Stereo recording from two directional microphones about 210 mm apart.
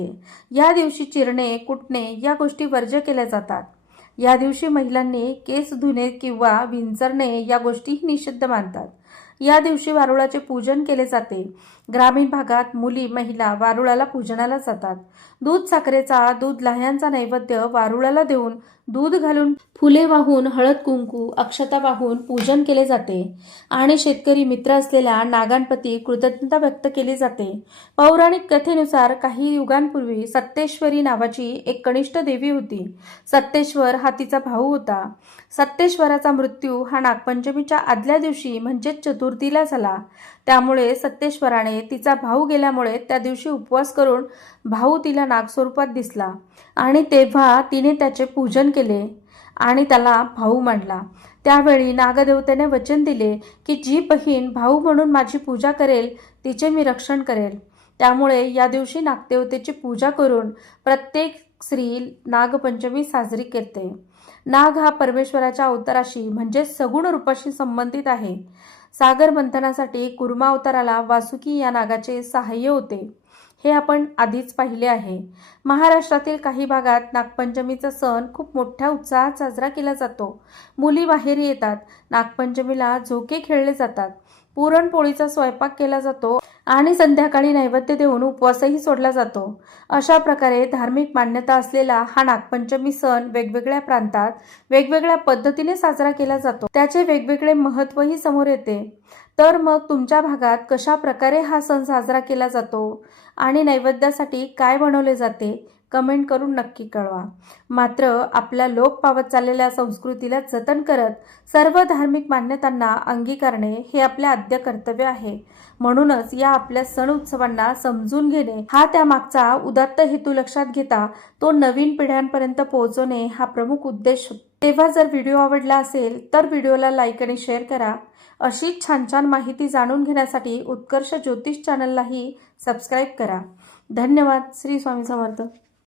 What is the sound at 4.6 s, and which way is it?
A woman's voice, 20° left (ahead or behind).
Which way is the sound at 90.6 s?
20° left (ahead or behind).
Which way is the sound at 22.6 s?
20° left (ahead or behind).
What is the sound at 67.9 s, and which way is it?
A woman's voice, 20° left (ahead or behind).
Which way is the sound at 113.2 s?
20° left (ahead or behind).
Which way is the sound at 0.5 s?
20° left (ahead or behind).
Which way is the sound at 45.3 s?
20° left (ahead or behind).